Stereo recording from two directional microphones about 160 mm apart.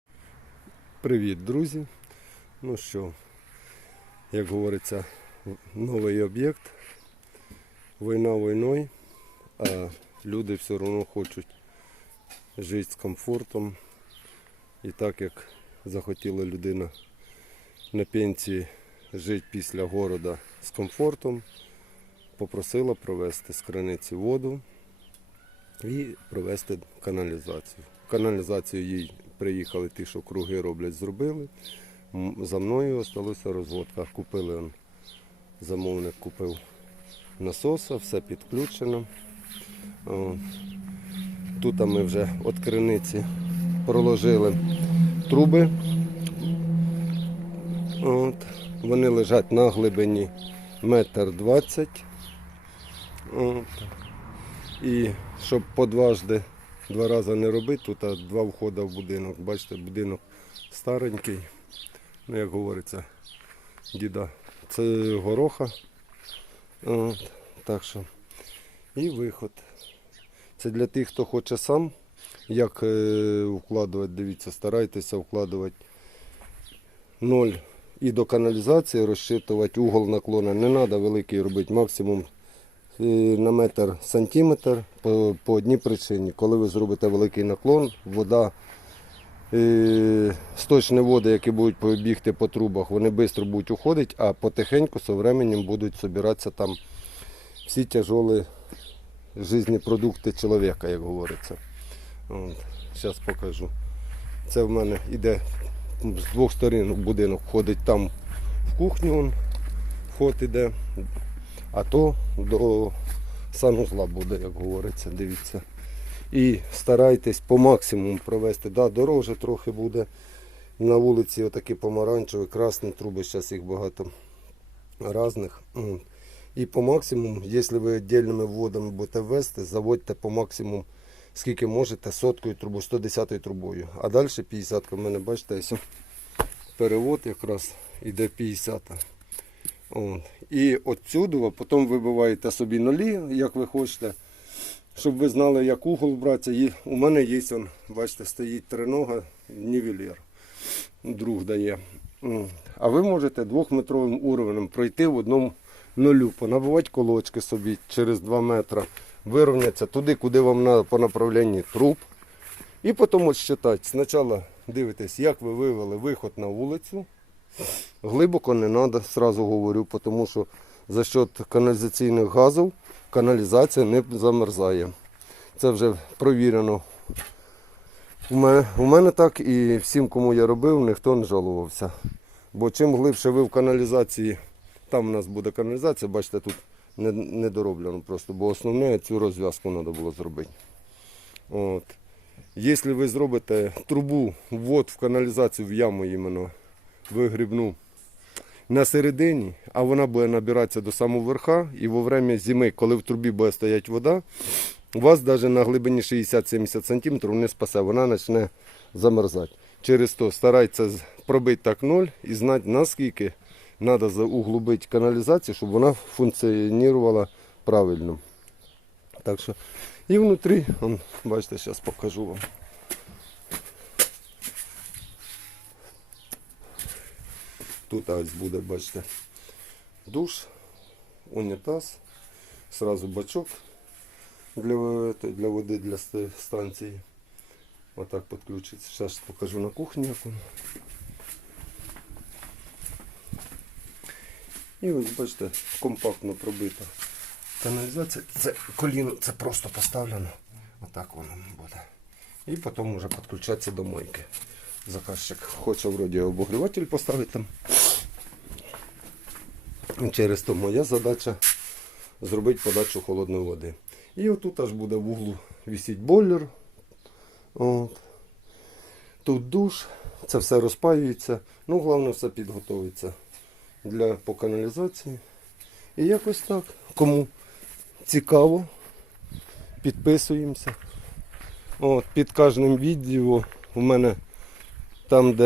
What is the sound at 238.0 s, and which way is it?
Speech, 20° right (ahead or behind).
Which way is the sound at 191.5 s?
5° right (ahead or behind).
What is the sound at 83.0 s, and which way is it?
Speech, 30° right (ahead or behind).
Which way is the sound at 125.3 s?
15° right (ahead or behind).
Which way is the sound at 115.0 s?
10° right (ahead or behind).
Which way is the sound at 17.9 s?
10° right (ahead or behind).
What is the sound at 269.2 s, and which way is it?
Speech, 15° right (ahead or behind).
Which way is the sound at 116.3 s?
15° left (ahead or behind).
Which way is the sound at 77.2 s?
10° right (ahead or behind).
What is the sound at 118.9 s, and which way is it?
Speech, 10° right (ahead or behind).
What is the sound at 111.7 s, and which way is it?
Speech, 10° right (ahead or behind).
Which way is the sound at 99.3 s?
20° left (ahead or behind).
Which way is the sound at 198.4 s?
Centre (ahead or behind).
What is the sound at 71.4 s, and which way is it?
Speech, 5° left (ahead or behind).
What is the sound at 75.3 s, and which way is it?
Speech, 15° left (ahead or behind).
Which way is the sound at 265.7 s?
15° left (ahead or behind).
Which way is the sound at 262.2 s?
15° right (ahead or behind).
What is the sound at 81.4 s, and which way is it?
Speech, 20° right (ahead or behind).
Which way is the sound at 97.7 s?
15° right (ahead or behind).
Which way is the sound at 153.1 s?
20° right (ahead or behind).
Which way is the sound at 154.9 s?
25° left (ahead or behind).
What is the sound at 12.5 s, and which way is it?
Speech, 15° right (ahead or behind).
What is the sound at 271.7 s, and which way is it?
Speech, 10° right (ahead or behind).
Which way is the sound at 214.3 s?
20° left (ahead or behind).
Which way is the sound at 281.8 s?
Centre (ahead or behind).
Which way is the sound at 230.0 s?
10° right (ahead or behind).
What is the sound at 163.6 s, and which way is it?
Speech, 15° right (ahead or behind).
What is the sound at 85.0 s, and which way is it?
Speech, 10° left (ahead or behind).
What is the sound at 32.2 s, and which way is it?
Speech, 10° right (ahead or behind).